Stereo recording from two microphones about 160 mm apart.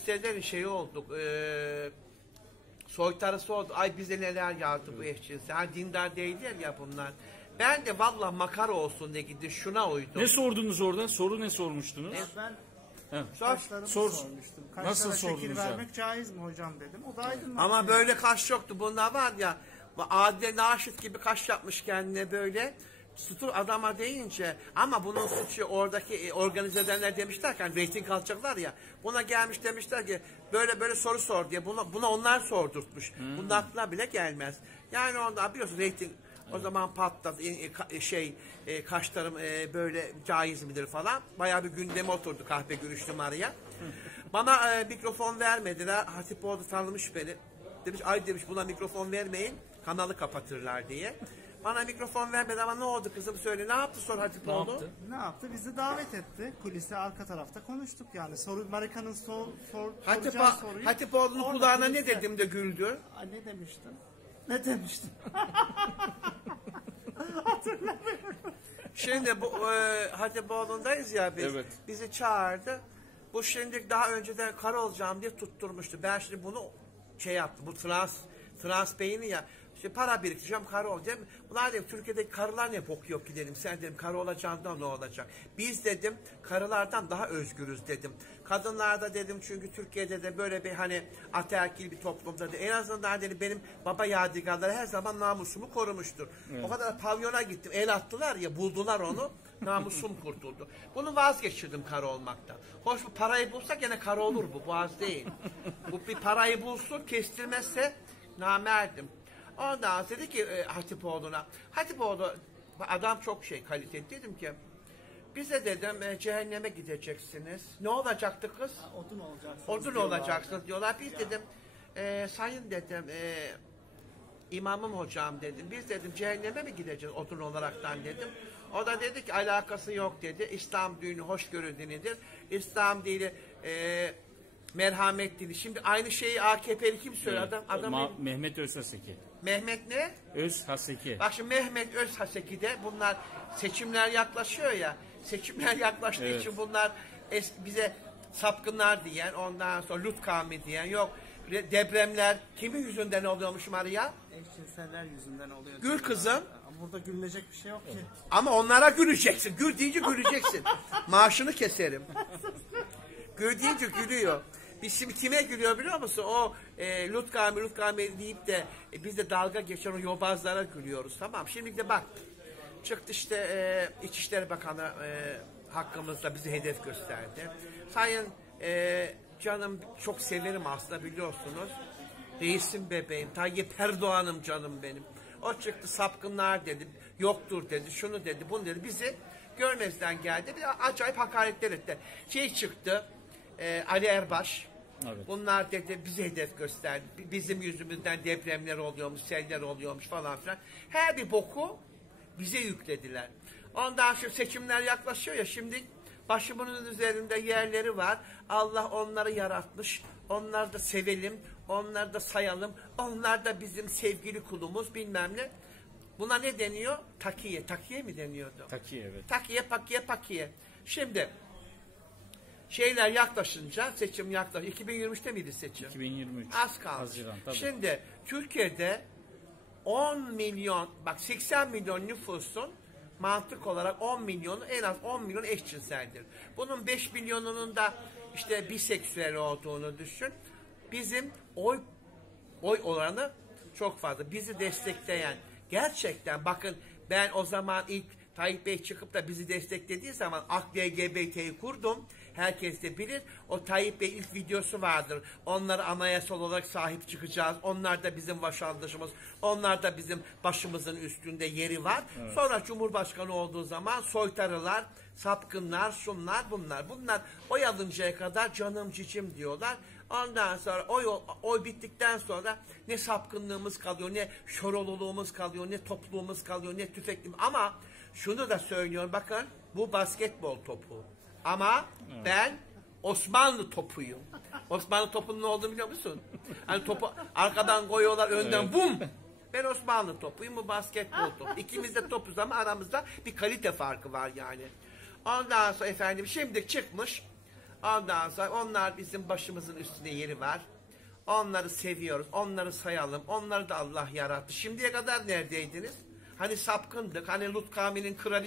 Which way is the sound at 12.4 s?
25° right (ahead or behind).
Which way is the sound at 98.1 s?
15° right (ahead or behind).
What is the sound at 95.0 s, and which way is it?
Speech, centre (ahead or behind).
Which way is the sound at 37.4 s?
10° right (ahead or behind).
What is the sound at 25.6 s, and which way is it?
Speech, 5° left (ahead or behind).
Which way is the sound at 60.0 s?
35° left (ahead or behind).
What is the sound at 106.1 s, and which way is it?
A man's voice, centre (ahead or behind).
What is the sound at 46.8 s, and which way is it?
A man's voice, 10° right (ahead or behind).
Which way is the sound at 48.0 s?
10° right (ahead or behind).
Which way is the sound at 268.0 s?
10° right (ahead or behind).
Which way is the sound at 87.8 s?
10° right (ahead or behind).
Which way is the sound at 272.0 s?
15° right (ahead or behind).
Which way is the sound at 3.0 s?
Centre (ahead or behind).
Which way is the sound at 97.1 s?
Centre (ahead or behind).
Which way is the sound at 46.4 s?
10° left (ahead or behind).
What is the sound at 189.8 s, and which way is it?
A man's voice, 5° right (ahead or behind).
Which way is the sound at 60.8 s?
20° left (ahead or behind).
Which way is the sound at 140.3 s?
15° right (ahead or behind).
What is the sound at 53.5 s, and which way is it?
A man's voice, 10° left (ahead or behind).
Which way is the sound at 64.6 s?
40° right (ahead or behind).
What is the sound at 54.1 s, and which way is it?
Speech, 30° left (ahead or behind).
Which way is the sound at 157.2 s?
35° right (ahead or behind).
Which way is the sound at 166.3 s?
10° right (ahead or behind).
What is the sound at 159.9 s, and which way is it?
Speech, 10° left (ahead or behind).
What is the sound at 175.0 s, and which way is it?
Speech, 10° right (ahead or behind).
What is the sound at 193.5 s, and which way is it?
A man's voice, 5° right (ahead or behind).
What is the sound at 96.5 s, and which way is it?
A man's voice, 20° right (ahead or behind).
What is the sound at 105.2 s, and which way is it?
Speech, 10° right (ahead or behind).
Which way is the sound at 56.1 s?
5° right (ahead or behind).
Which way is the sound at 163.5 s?
20° right (ahead or behind).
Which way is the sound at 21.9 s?
Centre (ahead or behind).